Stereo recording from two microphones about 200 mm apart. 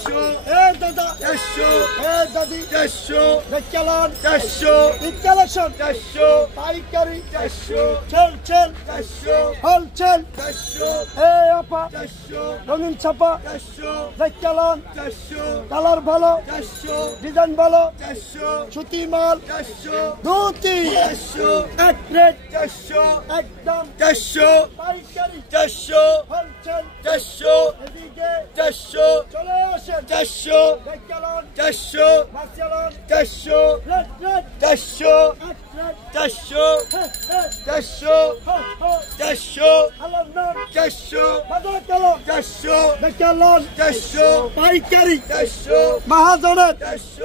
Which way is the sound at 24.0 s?
65° left (ahead or behind).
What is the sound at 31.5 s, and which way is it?
Speech, 60° left (ahead or behind).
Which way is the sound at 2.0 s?
25° right (ahead or behind).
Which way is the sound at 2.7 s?
65° left (ahead or behind).